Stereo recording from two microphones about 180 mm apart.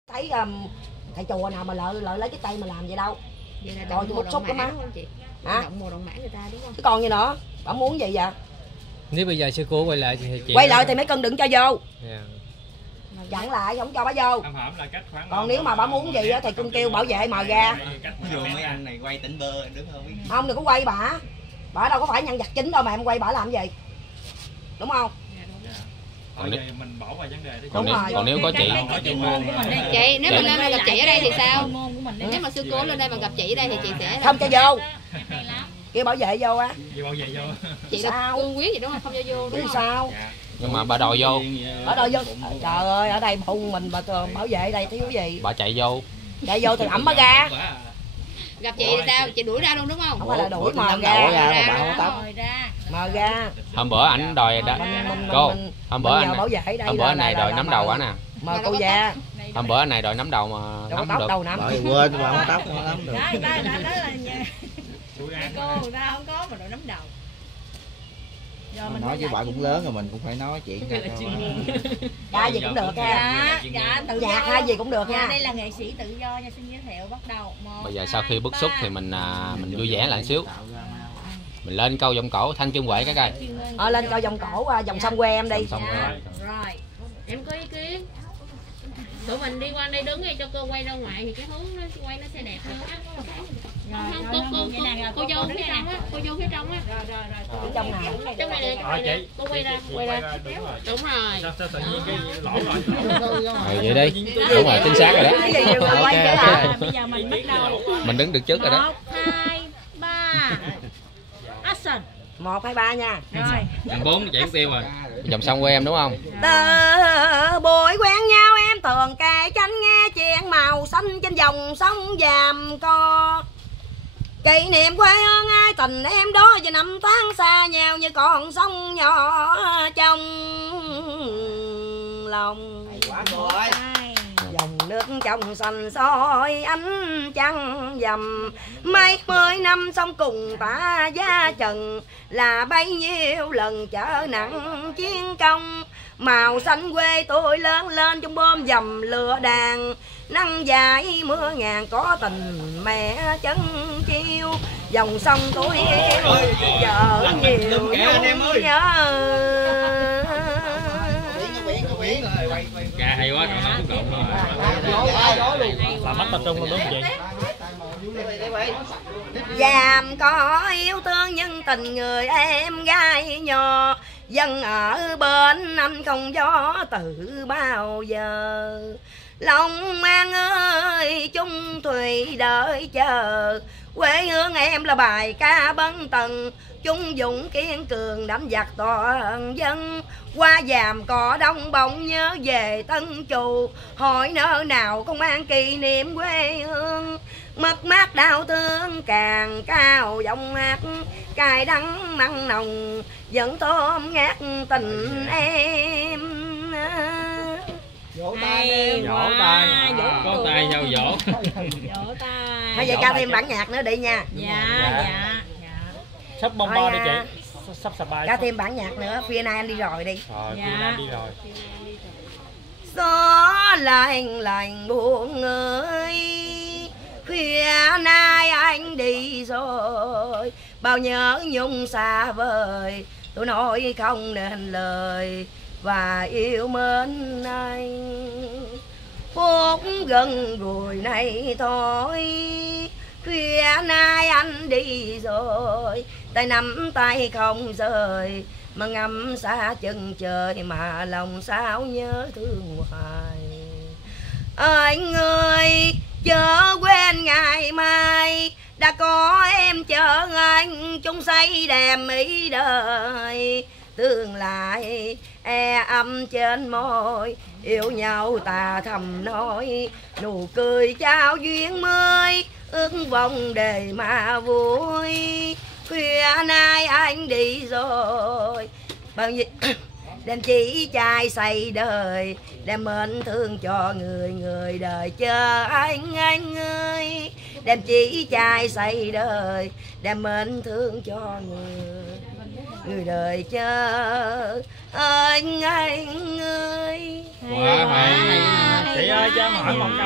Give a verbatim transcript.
Thấy um, thầy chùa nào mà lợi lợi lấy cái tay mà làm vậy đâu. Vậy là còn bút xúc lắm á. Hả? Động mùa động mã người ta đúng không? Cái con gì nữa? Bà muốn gì vậy? Nếu bây giờ sư cô quay lại thì chị quay lại thì mấy cân đừng cho vô. Yeah. Chặn lại không cho bà vô. Còn nếu mà bà muốn gì thì cưng kêu bảo vệ mời ra. Mấy anh này quay tỉnh bơ đứng không biết. Không, đừng có quay bà. Bà đâu có phải nhân vật chính đâu mà em quay bà làm gì. Đúng không? Còn nếu mình bỏ qua vấn đề đó. Còn, nếu, còn nếu có chị chị nếu mình lên gặp chị ở đây thì sao? Nếu mà sư cô lên đây mà gặp chị ở đây thì chị sẽ không cho vô. Kêu bảo vệ vô á. Bảo vệ vô. Chị là cương quyết gì đúng không? Không cho vô đúng không? Sao? Nhưng mà bà đòi vô. Bà đòi vô. Trời ơi, ở đây hung mình bà bảo vệ ở đây thiếu gì? Bà chạy vô. Chạy vô thì ẩm bà ra. Gặp chị thì sao? Chị đuổi ra luôn đúng không? Không phải là đuổi mà ra. Ra. Mời ra. Hôm bữa ảnh đòi đó. Cô, hôm bữa anh hôm bữa anh này đòi nắm đầu ảnh nè. Mời cô ra. Hôm bữa anh này đòi nắm đầu mà nắm được. Đâu nắm. Rồi quên mà có tóc không nắm được. Đó đó đó là cô người ta không có mà đòi nắm đầu. Giờ mình nói với bà cũng lớn rồi mình cũng phải nói chuyện ra. Ca gì cũng được nha. Dạ, tự nhạc hay gì cũng được nha. Đây là nghệ sĩ tự do nha, xin giới thiệu bắt đầu. Bây giờ sau khi bức xúc thì mình mình vui vẻ lại xíu. Mình lên câu vòng cổ Thanh Chương Huệ cái coi. Ờ lên câu vòng cổ vòng sông quê em đi. Dạ. Rồi. Em có ý kiến. Tụi mình đi qua đây đứng ngay cho cô quay ra ngoài thì cái hướng nó quay nó sẽ đẹp hơn á. Không, không, cô, cô, cô, cô vô phía trong á, cô vô phía trong á. Rồi, rồi, rồi. Trong này. Trong này nè, trong này cô quay ra, quay ra. Đúng rồi. Sao tự nhiên cái lỗ rồi. Rồi vậy đi. Đúng rồi, chính xác rồi đó. Ok, bây giờ mình bắt đầu. Mình đứng được trước rồi đó. một, hai, ba. Action. một, hai, ba nha. Rồi. Vòng bốn chạy tiêu rồi. Vòng sông của em đúng không? Tờ buổi quen nhau em thường cài tranh nghe chuyện màu xanh trên dòng sông Vàm Co. Kỷ niệm quê hương ai tình em đó và năm tháng xa nhau như con sông nhỏ trong lòng. Dòng nước trong xanh soi ánh trăng dầm, mấy mươi năm sống cùng ta gia trần là bấy nhiêu lần chở nặng chiến công. Màu xanh quê tôi lớn lên trong bom dầm lửa đàn, nắng dài mưa ngàn có tình mẹ chân chiêu. Dòng sông tôi yêu vợ nhiều nhớ. Gà hay quá, còn không có làm mất tập trung luôn đúng không chị? Dàm có yêu thương nhân tình người em gái nhỏ, dân ở bên anh không gió từ bao giờ. Long An ơi chung thủy đợi chờ, quê hương em là bài ca bấn tần, chung dũng kiên cường đánh giặc toàn dân. Qua Dàm cỏ đông bỗng nhớ về Tân Trù, hỏi nơi nào công an kỷ niệm quê hương. Mất mát đau thương càng cao giọng hát, cay đắng mặn nồng vẫn thơm ngát tình em. Vỗ tay, vỗ tay, có tay vào vỗ. Vỗ tay. Thôi vậy ca thêm bản nhạc nữa đi nha. Dạ, dạ. Sắp bông bo đi chị. Sắp sập bài. Ca thêm bản nhạc nữa, phía nay anh đi rồi đi. Rồi, phía nay đi rồi. Gió lạnh lạnh buồn ơi, khuya nay anh đi rồi, bao nhớ nhung xa vời, tôi nói không nên lời và yêu mến anh. Phút gần rồi này thôi, khuya nay anh đi rồi, tay nắm tay không rời, mà ngắm xa chân trời mà lòng sao nhớ thương hoài. Anh ơi chớ quên ngày mai, đã có em chờ anh chung say đèm ý đời. Tương lai e ấm trên môi, yêu nhau ta thầm nói, nụ cười trao duyên mới, ước vọng để mà vui. Khuya nay anh đi rồi, bao nhiêu đem chỉ trai say đời, đem mến thương cho người người đời chờ anh anh ơi. Đem chỉ trai say đời, đem mến thương cho người người đời chờ anh anh ơi. Wow, chị ơi cho hỏi một câu.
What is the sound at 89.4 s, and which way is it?
A woman's voice, 75° left (ahead or behind).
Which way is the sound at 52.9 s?
10° left (ahead or behind).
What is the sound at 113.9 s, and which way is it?
Speech, 70° left (ahead or behind).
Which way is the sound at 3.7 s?
50° left (ahead or behind).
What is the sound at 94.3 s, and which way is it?
A woman's voice, 65° left (ahead or behind).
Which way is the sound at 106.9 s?
65° right (ahead or behind).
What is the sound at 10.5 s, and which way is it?
Speech, 15° left (ahead or behind).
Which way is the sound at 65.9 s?
65° left (ahead or behind).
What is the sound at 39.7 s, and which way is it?
Speech, 15° left (ahead or behind).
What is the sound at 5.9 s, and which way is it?
Speech, 40° left (ahead or behind).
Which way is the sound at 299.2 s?
40° right (ahead or behind).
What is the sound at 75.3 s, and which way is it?
Speech, 70° left (ahead or behind).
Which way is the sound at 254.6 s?
5° left (ahead or behind).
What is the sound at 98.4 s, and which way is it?
Speech, 75° left (ahead or behind).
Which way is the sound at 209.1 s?
55° right (ahead or behind).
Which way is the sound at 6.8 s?
20° left (ahead or behind).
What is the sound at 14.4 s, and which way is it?
Speech, 60° left (ahead or behind).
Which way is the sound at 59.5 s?
25° left (ahead or behind).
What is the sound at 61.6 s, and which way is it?
Speech, 35° right (ahead or behind).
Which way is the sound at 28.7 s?
70° left (ahead or behind).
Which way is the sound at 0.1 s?
15° left (ahead or behind).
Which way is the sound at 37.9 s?
25° left (ahead or behind).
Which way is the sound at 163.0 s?
75° left (ahead or behind).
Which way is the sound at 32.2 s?
20° left (ahead or behind).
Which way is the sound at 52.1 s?
65° left (ahead or behind).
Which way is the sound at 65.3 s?
60° left (ahead or behind).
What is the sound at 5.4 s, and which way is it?
Speech, 20° left (ahead or behind).